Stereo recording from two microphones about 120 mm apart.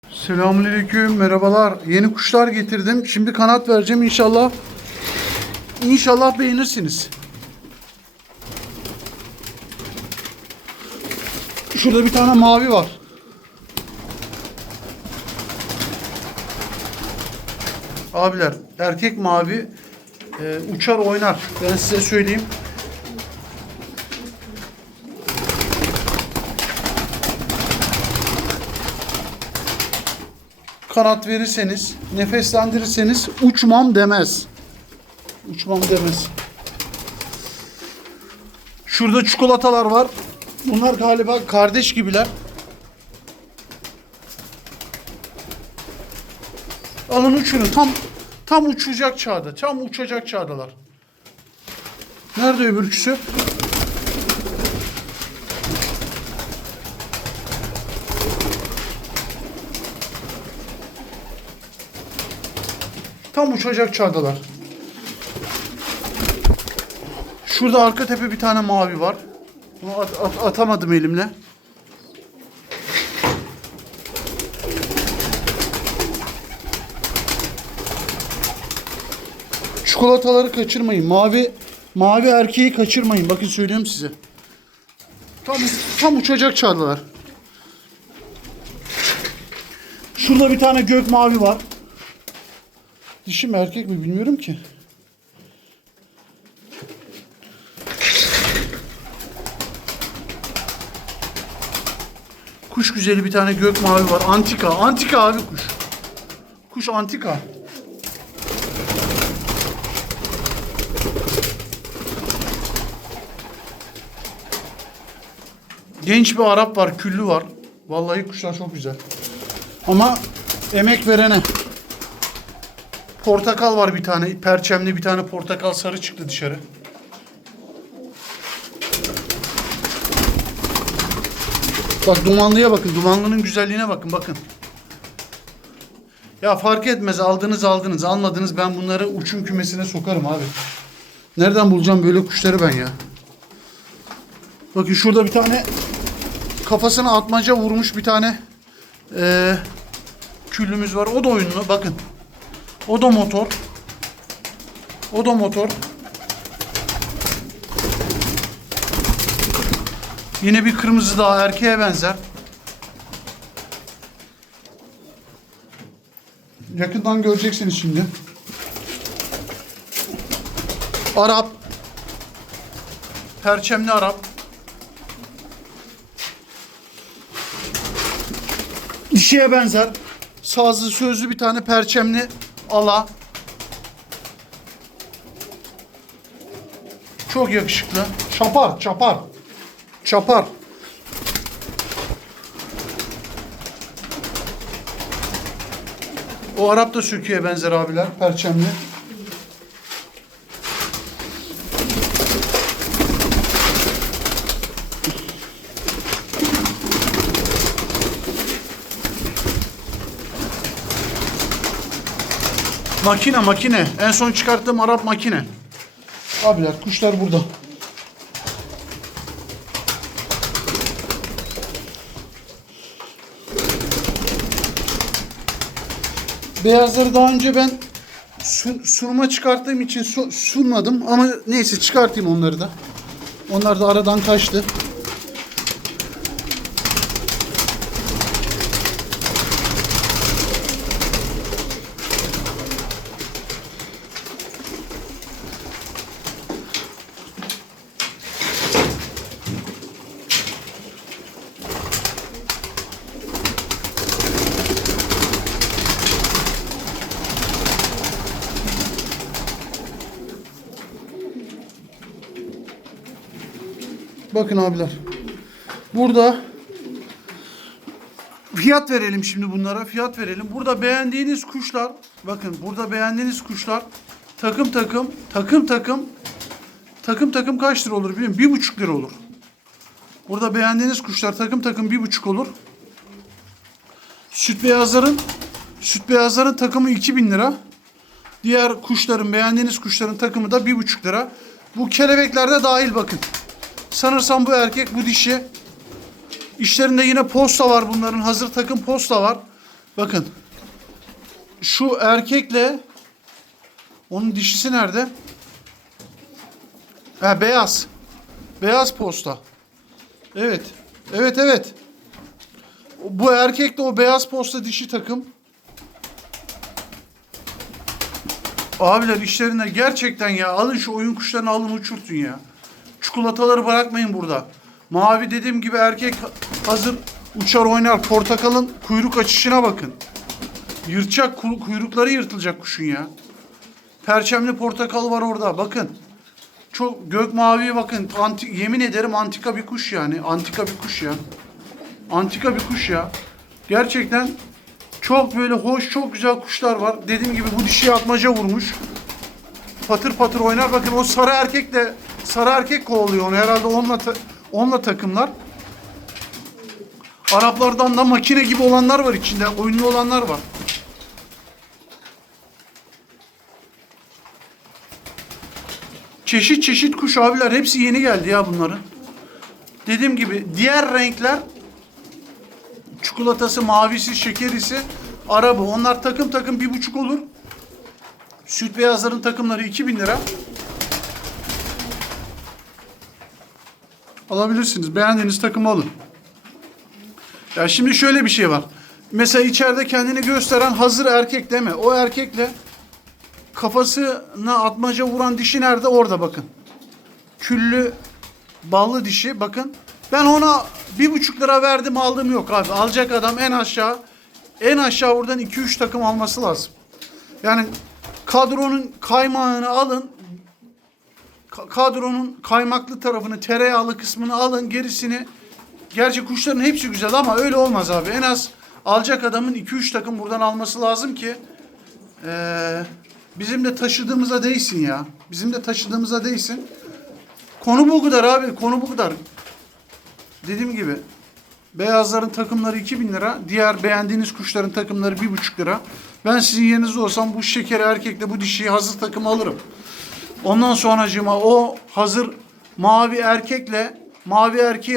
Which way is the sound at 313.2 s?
40° right (ahead or behind).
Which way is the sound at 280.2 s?
35° right (ahead or behind).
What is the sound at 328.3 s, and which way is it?
Speech, 30° right (ahead or behind).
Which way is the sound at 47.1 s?
20° right (ahead or behind).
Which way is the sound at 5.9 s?
35° right (ahead or behind).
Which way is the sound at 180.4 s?
80° right.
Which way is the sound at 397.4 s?
35° right (ahead or behind).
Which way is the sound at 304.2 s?
55° right (ahead or behind).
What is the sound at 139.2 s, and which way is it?
Speech, 20° right (ahead or behind).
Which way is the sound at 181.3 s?
45° right (ahead or behind).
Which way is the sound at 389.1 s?
25° right (ahead or behind).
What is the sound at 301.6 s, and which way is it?
Speech, 45° right (ahead or behind).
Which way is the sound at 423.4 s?
20° right (ahead or behind).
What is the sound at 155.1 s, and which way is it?
Speech, centre (ahead or behind).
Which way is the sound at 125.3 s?
5° right (ahead or behind).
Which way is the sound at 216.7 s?
90° right.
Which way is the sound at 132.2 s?
50° right (ahead or behind).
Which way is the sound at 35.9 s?
90° right.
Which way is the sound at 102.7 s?
15° right (ahead or behind).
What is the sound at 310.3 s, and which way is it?
Speech, 60° right (ahead or behind).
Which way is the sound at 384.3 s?
20° right (ahead or behind).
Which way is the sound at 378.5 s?
25° right (ahead or behind).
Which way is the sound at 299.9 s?
40° right (ahead or behind).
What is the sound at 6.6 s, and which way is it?
Speech, 55° right (ahead or behind).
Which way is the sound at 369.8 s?
15° right (ahead or behind).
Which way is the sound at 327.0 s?
40° right (ahead or behind).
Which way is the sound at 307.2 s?
35° right (ahead or behind).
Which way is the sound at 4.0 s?
50° right (ahead or behind).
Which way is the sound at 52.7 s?
35° right (ahead or behind).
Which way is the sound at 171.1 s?
45° right (ahead or behind).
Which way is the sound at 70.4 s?
25° right (ahead or behind).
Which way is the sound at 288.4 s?
50° right (ahead or behind).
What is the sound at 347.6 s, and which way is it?
Speech, 30° right (ahead or behind).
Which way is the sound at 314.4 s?
65° right (ahead or behind).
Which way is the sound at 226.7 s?
60° right (ahead or behind).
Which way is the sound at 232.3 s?
60° right (ahead or behind).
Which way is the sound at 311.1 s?
45° right (ahead or behind).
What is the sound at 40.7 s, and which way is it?
Speech, 90° right.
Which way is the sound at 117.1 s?
5° right (ahead or behind).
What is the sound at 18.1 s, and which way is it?
Speech, 20° right (ahead or behind).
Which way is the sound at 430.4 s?
25° right (ahead or behind).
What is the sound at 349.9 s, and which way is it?
Speech, 20° right (ahead or behind).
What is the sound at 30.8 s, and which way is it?
Speech, 20° right (ahead or behind).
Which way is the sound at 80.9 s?
70° right (ahead or behind).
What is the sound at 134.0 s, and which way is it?
Speech, 20° left (ahead or behind).